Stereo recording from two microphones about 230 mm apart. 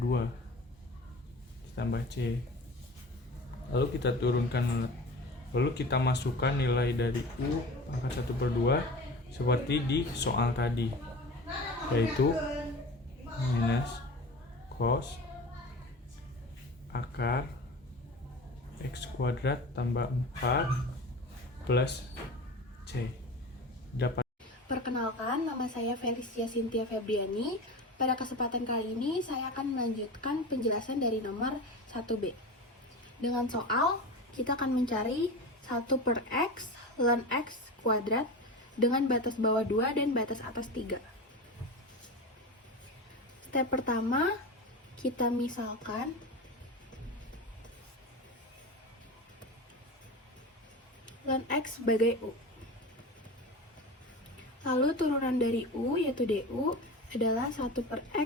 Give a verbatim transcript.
dua ditambah C. Lalu kita turunkan, lalu kita masukkan nilai dari U pangkat satu per dua seperti di soal tadi, yaitu minus cos akar X kuadrat tambah empat plus C. Dapat. Perkenalkan, nama saya Felicia Cynthia Febriani. Pada kesempatan kali ini saya akan melanjutkan penjelasan dari nomor satu B. Dengan soal, kita akan mencari satu per X ln X kuadrat dengan batas bawah dua dan batas atas tiga. Step pertama, kita misalkan ln X sebagai U. Lalu turunan dari U yaitu D U adalah satu per X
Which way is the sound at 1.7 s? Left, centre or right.
Left.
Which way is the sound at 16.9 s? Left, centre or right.
Left.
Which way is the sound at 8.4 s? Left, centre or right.
Left.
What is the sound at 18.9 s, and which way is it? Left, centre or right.
Speech, left.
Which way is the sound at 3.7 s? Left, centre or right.
Left.